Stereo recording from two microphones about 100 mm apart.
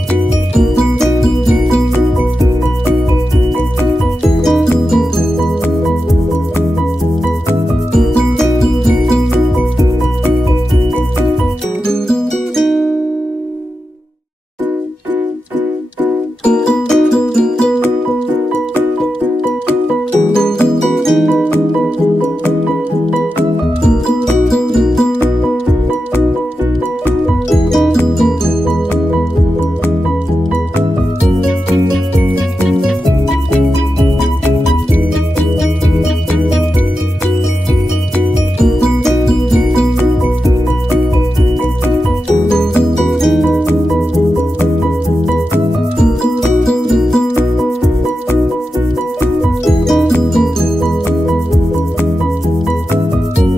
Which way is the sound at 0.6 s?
Centre (ahead or behind).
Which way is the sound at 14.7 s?
15° right (ahead or behind).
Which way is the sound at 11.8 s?
5° left (ahead or behind).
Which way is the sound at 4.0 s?
Centre (ahead or behind).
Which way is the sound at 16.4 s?
5° left (ahead or behind).